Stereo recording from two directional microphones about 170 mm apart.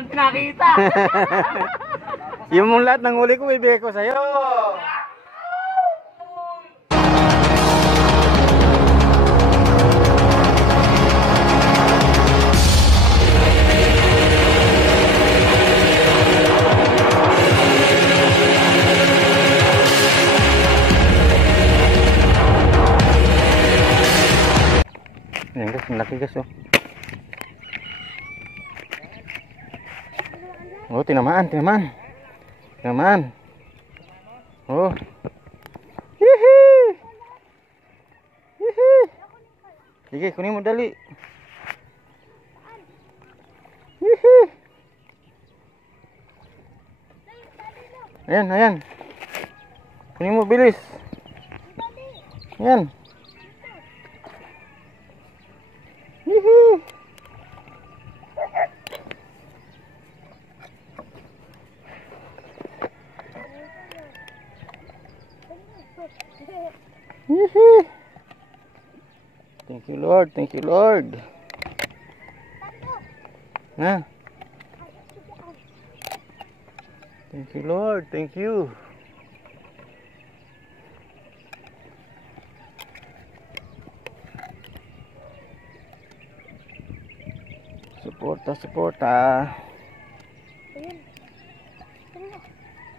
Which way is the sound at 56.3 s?
35° right (ahead or behind).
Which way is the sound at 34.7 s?
10° right (ahead or behind).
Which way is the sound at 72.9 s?
35° left (ahead or behind).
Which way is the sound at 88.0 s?
35° right (ahead or behind).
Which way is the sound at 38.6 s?
Centre (ahead or behind).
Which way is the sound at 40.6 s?
Centre (ahead or behind).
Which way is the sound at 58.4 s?
60° right (ahead or behind).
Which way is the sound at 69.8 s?
30° right (ahead or behind).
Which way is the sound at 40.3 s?
20° right (ahead or behind).